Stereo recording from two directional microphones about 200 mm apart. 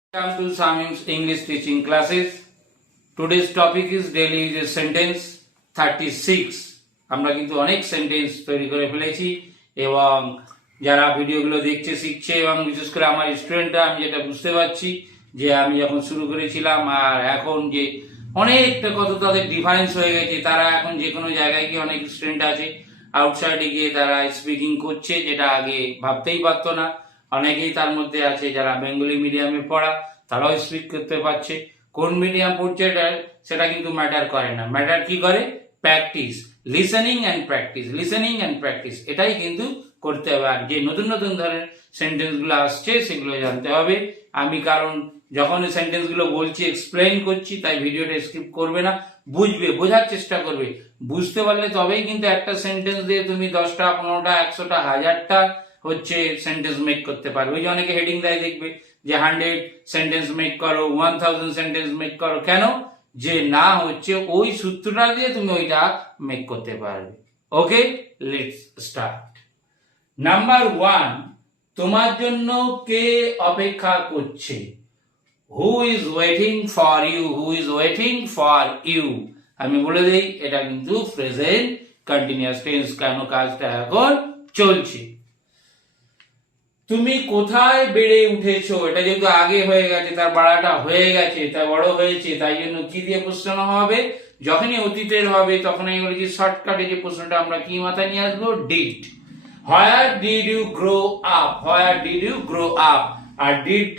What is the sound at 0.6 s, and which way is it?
A man's voice, 10° right (ahead or behind).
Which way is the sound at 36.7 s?
15° right (ahead or behind).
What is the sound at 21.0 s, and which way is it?
A man's voice, 15° right (ahead or behind).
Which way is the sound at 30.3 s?
10° right (ahead or behind).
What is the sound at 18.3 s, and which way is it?
A man's voice, 10° right (ahead or behind).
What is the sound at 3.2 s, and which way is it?
A man's voice, 10° right (ahead or behind).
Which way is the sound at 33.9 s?
10° right (ahead or behind).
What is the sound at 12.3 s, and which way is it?
A man's voice, 10° right (ahead or behind).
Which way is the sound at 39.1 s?
15° right (ahead or behind).